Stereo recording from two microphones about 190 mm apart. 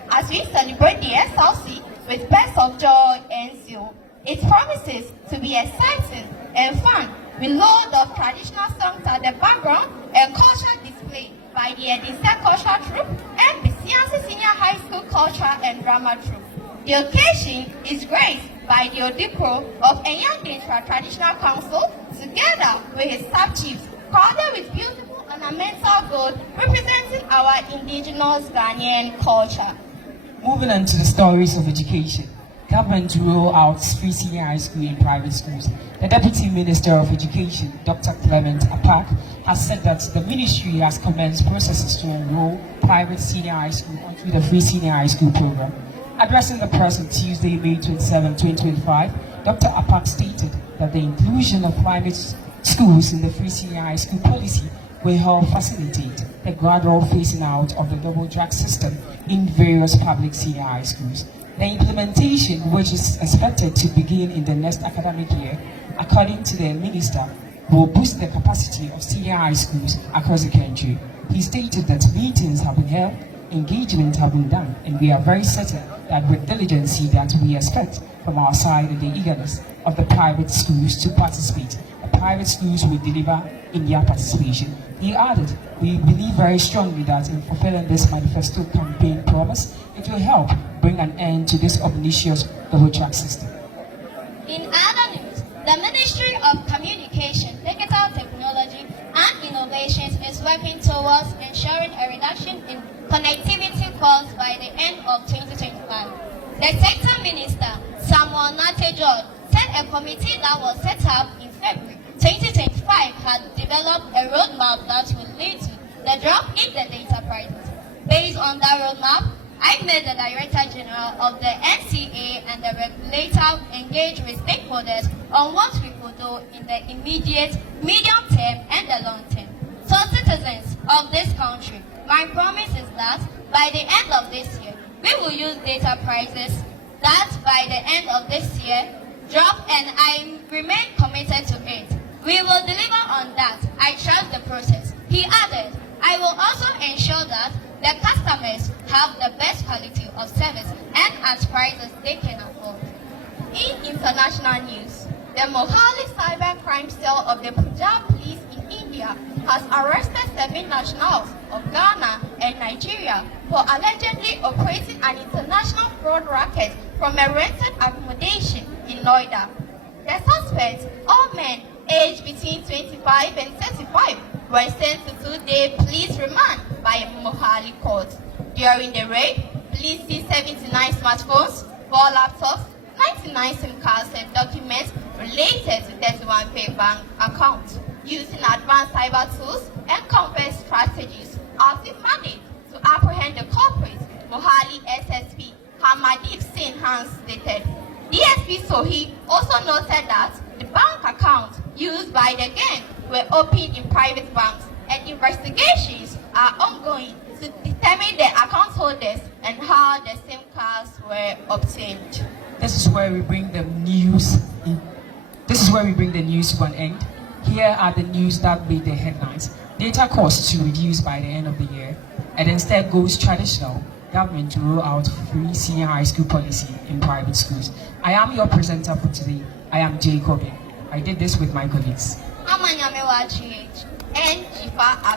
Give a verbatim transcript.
As we celebrate the S L C with bursts of joy and zeal, it promises to be exciting and fun with loads of traditional songs at the background and cultural display by the Edinson Cultural Troupe and Bisiansi Senior High School Culture and Drama Troupe. The occasion is graced by the Odipro of Enyandentra Traditional Council together with his sub-chiefs, crowded with beautiful ornamental gold representing our indigenous Ghanaian culture. Moving on to the stories of education. Government to roll out free senior high school in private schools. The Deputy Minister of Education, Doctor Clement Apak, has said that the ministry has commenced processes to enroll private senior high school onto the free senior high school program. Addressing the press on Tuesday, May twenty-seventh, twenty twenty-five, Doctor Apak stated that the inclusion of private schools in the free senior high school policy will help facilitate the gradual phasing out of the double track system in various public senior high schools. The implementation, which is expected to begin in the next academic year, according to the minister, will boost the capacity of senior high schools across the country. He stated that meetings have been held, engagement have been done, and we are very certain that with diligence that we expect from our side and the eagerness of the private schools to participate, the private schools will deliver in their participation. He added, we believe very strongly that in fulfilling this manifesto campaign promise, it will help bring an end to this obnoxious double-track system. In other news, the Ministry of Communication, Digital Technology and Innovations is working towards ensuring a reduction in connectivity caused by the end of twenty twenty-five. The Sector Minister, Samuel Nate George, said a committee that was set up in February twenty twenty-five had developed a roadmap that will lead to the drop in the data prices. Based on that roadmap, I made the Director General of the N C A and the regulator engage with stakeholders on what we could do in the immediate, medium term and the long term. So citizens of this country, my promise is that by the end of this year, we will use data prices that by the end of this year drop, and I remain committed to it. We will deliver on that. I trust the process. He added, I will also ensure that the customers have the best quality of service and at prices they can afford. In international news, the Mohali Cybercrime Cell of the Punjab Police in India has arrested seven nationals of Ghana and Nigeria for allegedly operating an international fraud racket from a rented accommodation in Noida. The suspects, all men aged between twenty-five and thirty-five, were sent to two-day police remand by Mohali court. During the raid, police seized seventy-nine smartphones, four laptops, ninety-nine SIM cards and documents related to thirty-one pay bank accounts. Using advanced cyber tools and complex strategies, active managed to apprehend the culprits, Mohali S S P Hamadip Singh Hans stated. D S P Sohi also noted that the bank accounts used by the gang were opened in private banks, and investigations are ongoing to determine the account holders and how the SIM cards were obtained. This is where we bring the news. In, this is where we bring the news to an end. Here are the news that made the headlines. Data costs to reduce by the end of the year, and instead goes traditional. Government to roll out free senior high school policy in private schools. I am your presenter for today. I am Jay Kobe. I did this with my colleagues.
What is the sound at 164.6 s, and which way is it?
Music, 40° right (ahead or behind).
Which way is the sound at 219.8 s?
45° right (ahead or behind).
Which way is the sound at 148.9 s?
40° right (ahead or behind).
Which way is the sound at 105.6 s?
40° right (ahead or behind).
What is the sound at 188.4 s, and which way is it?
Music, 40° right (ahead or behind).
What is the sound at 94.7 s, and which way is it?
A woman's voice, 40° right (ahead or behind).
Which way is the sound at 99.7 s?
40° right (ahead or behind).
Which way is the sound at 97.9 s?
40° right (ahead or behind).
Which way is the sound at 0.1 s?
40° right (ahead or behind).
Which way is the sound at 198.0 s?
45° right (ahead or behind).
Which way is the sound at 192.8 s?
45° right (ahead or behind).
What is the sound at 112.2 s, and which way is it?
A woman's voice, 40° right (ahead or behind).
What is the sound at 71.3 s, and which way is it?
A man's voice, 40° right (ahead or behind).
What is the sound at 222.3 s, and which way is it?
A woman's voice, 45° right (ahead or behind).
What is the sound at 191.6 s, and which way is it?
Music, 40° right (ahead or behind).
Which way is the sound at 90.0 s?
40° right (ahead or behind).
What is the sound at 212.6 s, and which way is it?
Speech, 40° right (ahead or behind).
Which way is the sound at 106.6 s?
40° right (ahead or behind).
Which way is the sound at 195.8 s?
40° right (ahead or behind).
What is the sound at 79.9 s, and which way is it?
A man's voice, 40° right (ahead or behind).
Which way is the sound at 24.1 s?
45° right (ahead or behind).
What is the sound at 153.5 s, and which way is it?
A woman's voice, 40° right (ahead or behind).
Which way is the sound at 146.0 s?
40° right (ahead or behind).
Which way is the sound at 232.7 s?
45° right (ahead or behind).